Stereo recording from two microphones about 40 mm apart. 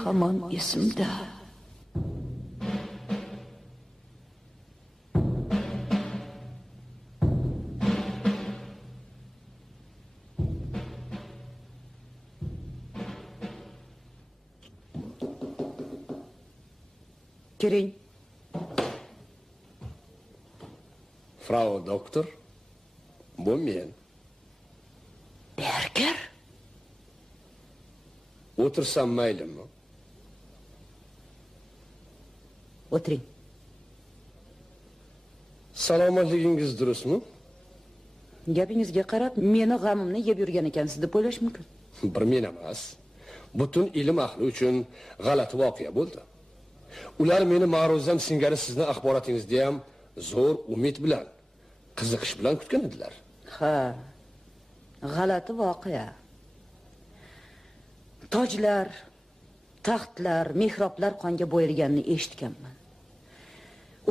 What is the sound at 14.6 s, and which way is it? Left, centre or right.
Knock, centre.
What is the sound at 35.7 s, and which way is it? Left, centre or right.
Speech, centre.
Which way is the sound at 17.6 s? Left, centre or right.
Centre.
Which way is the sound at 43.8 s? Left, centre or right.
Centre.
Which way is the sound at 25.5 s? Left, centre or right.
Centre.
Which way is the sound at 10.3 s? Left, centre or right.
Centre.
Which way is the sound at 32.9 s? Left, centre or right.
Centre.